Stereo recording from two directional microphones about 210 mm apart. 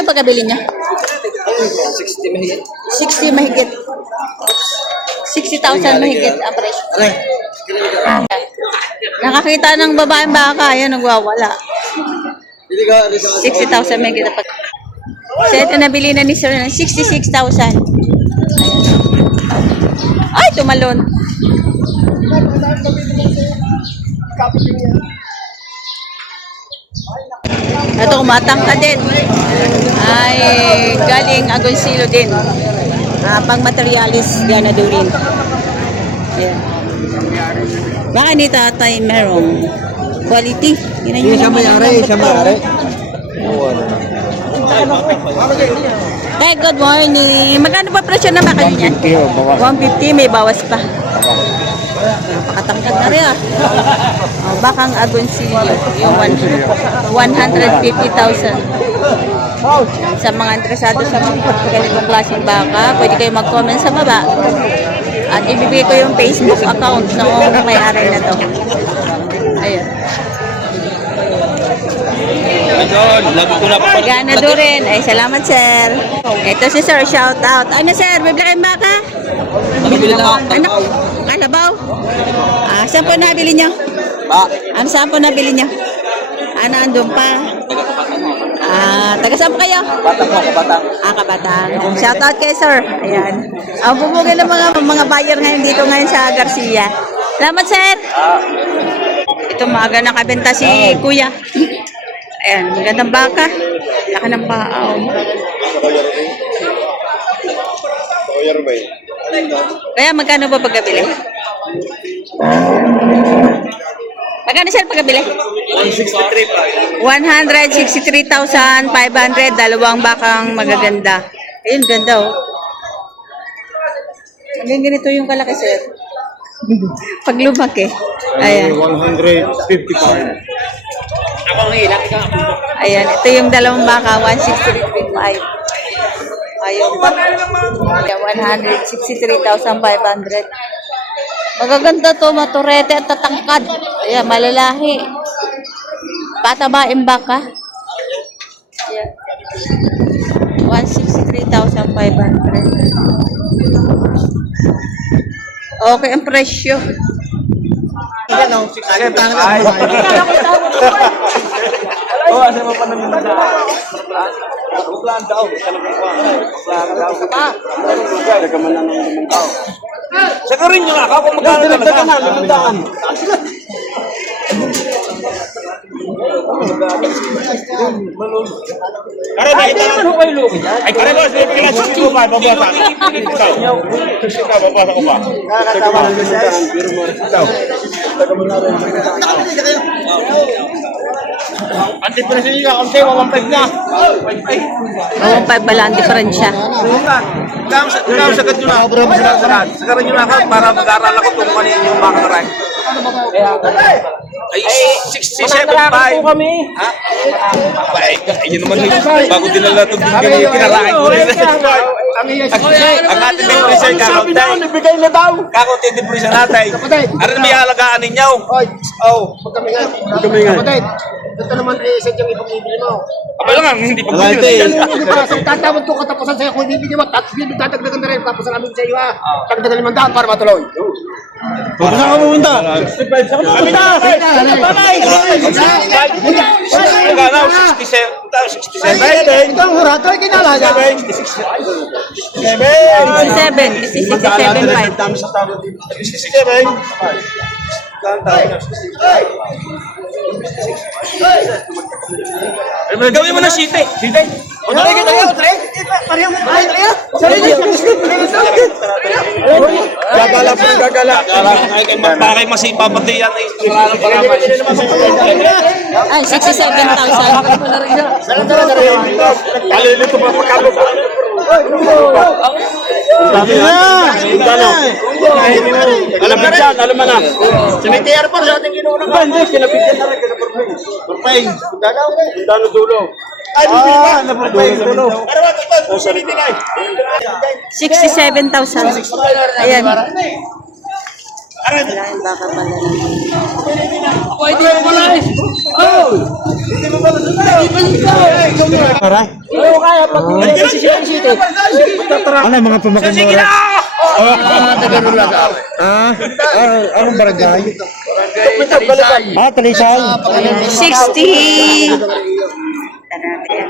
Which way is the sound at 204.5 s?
Centre (ahead or behind).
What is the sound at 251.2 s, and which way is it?
Speech, 50° left (ahead or behind).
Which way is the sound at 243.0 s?
10° right (ahead or behind).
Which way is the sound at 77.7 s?
35° right (ahead or behind).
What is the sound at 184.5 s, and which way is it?
A man's voice, 45° left (ahead or behind).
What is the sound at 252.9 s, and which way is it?
A man's voice, 15° left (ahead or behind).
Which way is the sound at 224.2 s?
Centre (ahead or behind).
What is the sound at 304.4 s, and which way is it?
Speech, 45° left (ahead or behind).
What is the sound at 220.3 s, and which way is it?
Speech, 10° right (ahead or behind).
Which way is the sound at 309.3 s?
40° left (ahead or behind).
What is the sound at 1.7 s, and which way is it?
Speech, 40° left (ahead or behind).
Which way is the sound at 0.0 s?
20° right (ahead or behind).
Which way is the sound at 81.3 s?
50° right (ahead or behind).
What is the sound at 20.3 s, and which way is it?
Speech, centre (ahead or behind).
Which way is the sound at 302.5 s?
40° left (ahead or behind).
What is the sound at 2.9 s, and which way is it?
Speech, 25° right (ahead or behind).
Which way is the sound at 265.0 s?
35° left (ahead or behind).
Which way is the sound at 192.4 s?
20° right (ahead or behind).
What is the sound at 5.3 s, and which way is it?
A woman's voice, 5° right (ahead or behind).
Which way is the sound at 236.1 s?
20° left (ahead or behind).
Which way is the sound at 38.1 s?
35° right (ahead or behind).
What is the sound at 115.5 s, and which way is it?
A man's voice, 35° right (ahead or behind).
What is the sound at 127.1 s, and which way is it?
A woman's voice, centre (ahead or behind).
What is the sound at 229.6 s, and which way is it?
Speech, centre (ahead or behind).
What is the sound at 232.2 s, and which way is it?
A man's voice, 25° right (ahead or behind).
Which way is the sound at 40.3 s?
40° right (ahead or behind).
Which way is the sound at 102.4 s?
5° right (ahead or behind).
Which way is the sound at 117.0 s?
5° right (ahead or behind).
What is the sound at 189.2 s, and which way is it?
Speech, 55° right (ahead or behind).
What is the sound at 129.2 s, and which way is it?
A man's voice, 60° right (ahead or behind).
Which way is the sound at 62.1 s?
5° right (ahead or behind).